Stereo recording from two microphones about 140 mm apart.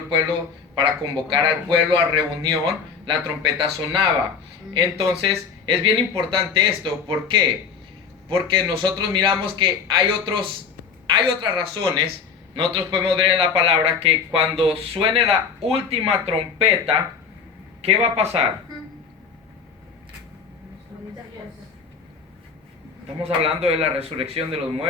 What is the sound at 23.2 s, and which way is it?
A man's voice, 45° right (ahead or behind).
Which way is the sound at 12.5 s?
35° right (ahead or behind).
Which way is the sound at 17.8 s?
50° right (ahead or behind).